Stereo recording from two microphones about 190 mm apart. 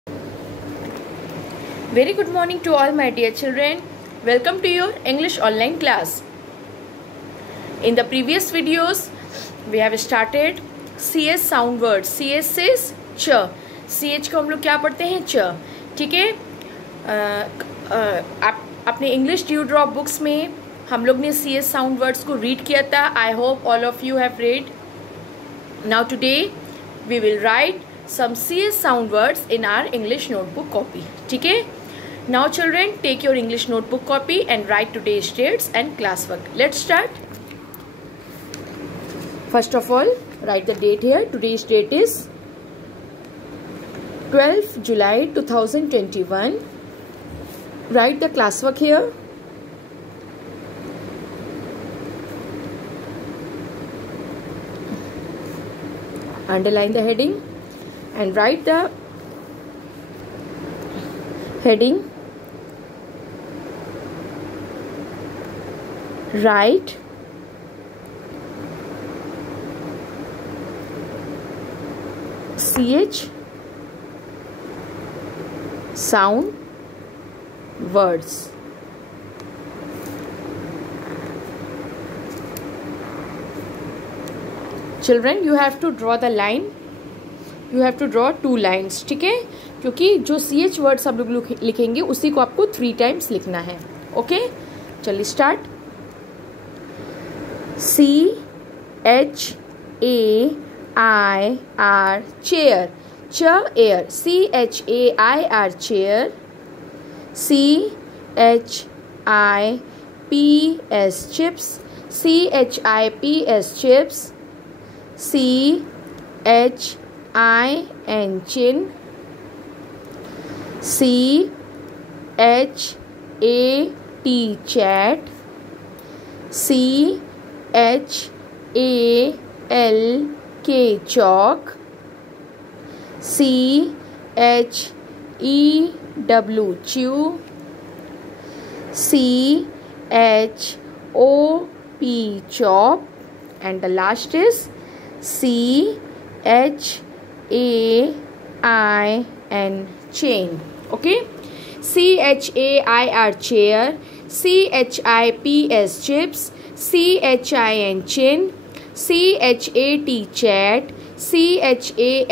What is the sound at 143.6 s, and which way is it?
A woman's voice, 10° right (ahead or behind).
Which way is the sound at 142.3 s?
25° right (ahead or behind).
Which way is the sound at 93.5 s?
20° right (ahead or behind).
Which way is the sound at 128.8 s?
20° right (ahead or behind).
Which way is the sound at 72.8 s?
10° left (ahead or behind).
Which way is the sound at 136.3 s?
25° right (ahead or behind).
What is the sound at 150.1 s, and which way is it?
A woman's voice, 20° right (ahead or behind).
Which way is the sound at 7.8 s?
5° right (ahead or behind).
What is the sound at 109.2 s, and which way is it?
A woman's voice, 20° right (ahead or behind).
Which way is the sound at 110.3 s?
Centre (ahead or behind).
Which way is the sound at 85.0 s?
20° right (ahead or behind).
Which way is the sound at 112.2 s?
25° right (ahead or behind).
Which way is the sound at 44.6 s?
15° right (ahead or behind).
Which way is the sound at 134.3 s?
20° right (ahead or behind).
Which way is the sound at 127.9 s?
Centre (ahead or behind).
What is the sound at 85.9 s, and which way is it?
A woman's voice, centre (ahead or behind).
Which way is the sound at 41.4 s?
15° right (ahead or behind).